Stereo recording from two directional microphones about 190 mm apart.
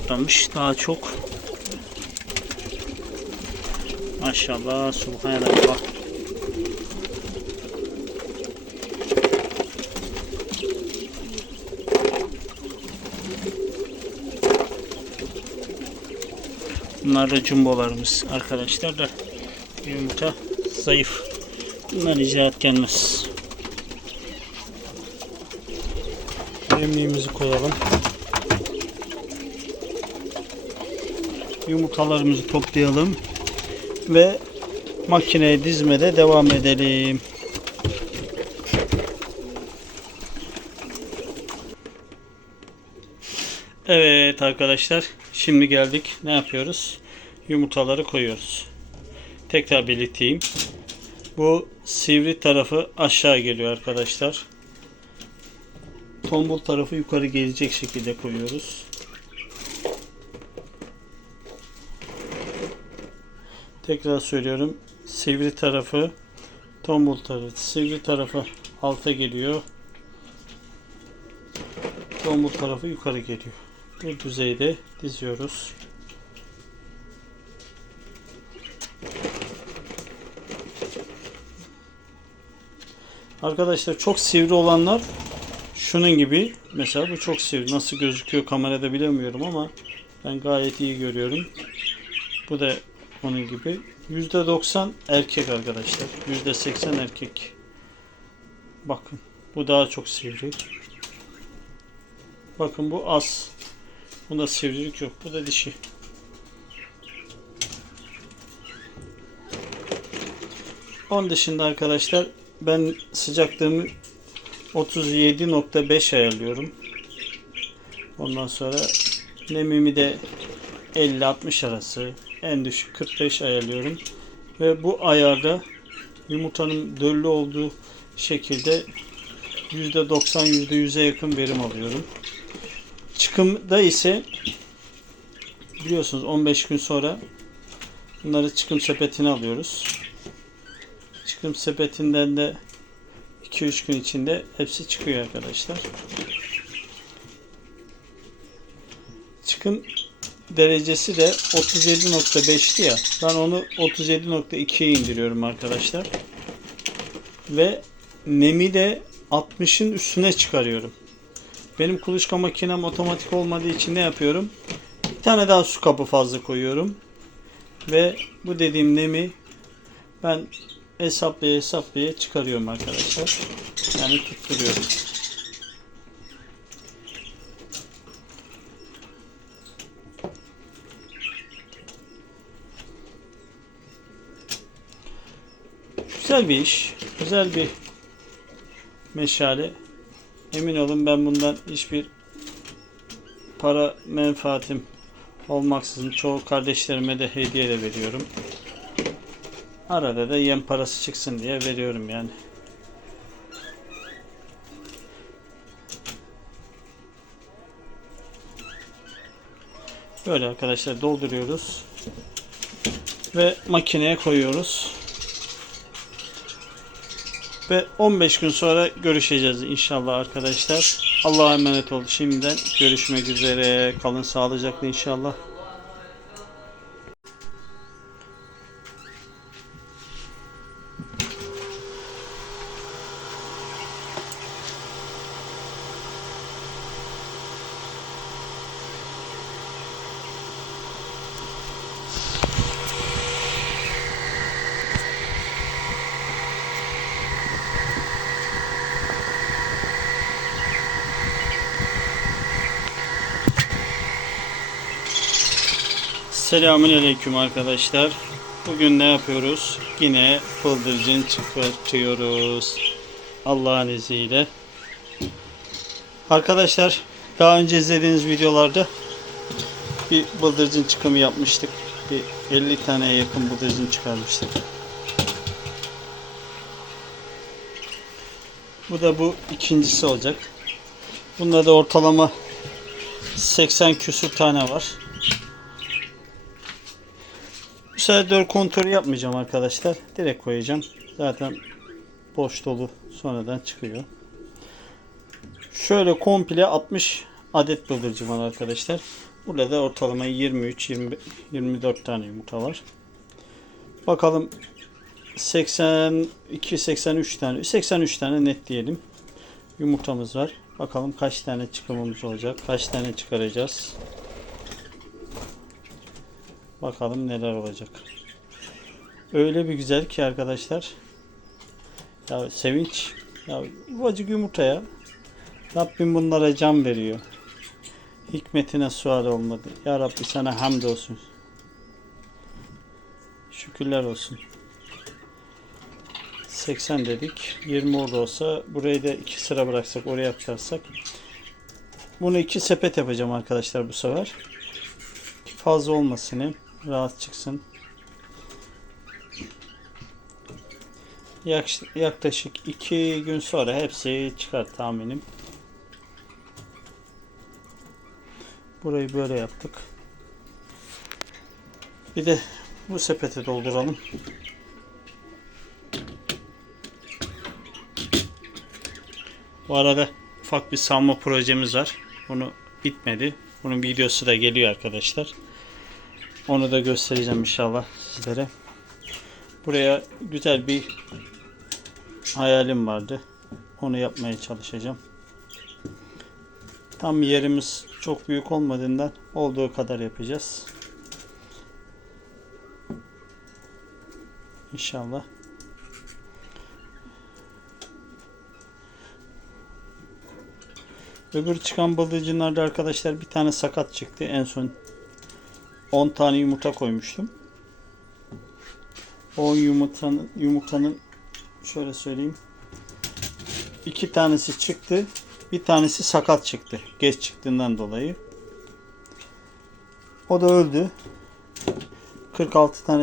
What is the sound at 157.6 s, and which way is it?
Speech, 15° right (ahead or behind).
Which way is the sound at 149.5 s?
15° right (ahead or behind).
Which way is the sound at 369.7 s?
30° right (ahead or behind).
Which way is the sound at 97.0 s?
15° right (ahead or behind).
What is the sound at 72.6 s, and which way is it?
Speech, 20° right (ahead or behind).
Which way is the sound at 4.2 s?
10° right (ahead or behind).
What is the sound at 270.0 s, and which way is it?
Speech, 20° right (ahead or behind).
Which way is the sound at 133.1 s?
15° right (ahead or behind).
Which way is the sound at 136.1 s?
20° right (ahead or behind).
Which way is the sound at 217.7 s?
15° right (ahead or behind).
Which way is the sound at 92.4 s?
10° right (ahead or behind).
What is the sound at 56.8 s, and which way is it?
Speech, 50° right (ahead or behind).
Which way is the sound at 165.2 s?
15° right (ahead or behind).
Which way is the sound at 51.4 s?
15° right (ahead or behind).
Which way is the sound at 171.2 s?
20° right (ahead or behind).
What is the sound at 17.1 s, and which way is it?
Speech, 5° right (ahead or behind).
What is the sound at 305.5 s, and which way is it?
Speech, centre (ahead or behind).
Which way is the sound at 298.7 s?
Centre (ahead or behind).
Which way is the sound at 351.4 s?
5° right (ahead or behind).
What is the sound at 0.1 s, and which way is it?
Speech, 15° right (ahead or behind).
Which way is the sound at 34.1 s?
15° right (ahead or behind).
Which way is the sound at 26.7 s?
20° right (ahead or behind).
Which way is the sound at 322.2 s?
5° right (ahead or behind).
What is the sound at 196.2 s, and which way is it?
Speech, 10° right (ahead or behind).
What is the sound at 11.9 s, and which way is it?
Bird, 15° left (ahead or behind).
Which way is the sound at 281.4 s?
25° right (ahead or behind).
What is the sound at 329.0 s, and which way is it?
Speech, centre (ahead or behind).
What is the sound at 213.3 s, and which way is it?
Speech, 25° right (ahead or behind).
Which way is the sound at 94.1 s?
20° right (ahead or behind).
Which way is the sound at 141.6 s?
20° right (ahead or behind).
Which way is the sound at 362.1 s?
25° right (ahead or behind).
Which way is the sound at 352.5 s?
Centre (ahead or behind).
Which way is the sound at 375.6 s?
20° right (ahead or behind).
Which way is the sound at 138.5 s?
20° right (ahead or behind).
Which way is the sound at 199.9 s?
15° right (ahead or behind).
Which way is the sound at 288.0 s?
10° right (ahead or behind).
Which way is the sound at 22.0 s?
40° right (ahead or behind).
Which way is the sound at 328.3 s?
Centre (ahead or behind).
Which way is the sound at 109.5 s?
45° right (ahead or behind).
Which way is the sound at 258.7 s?
10° right (ahead or behind).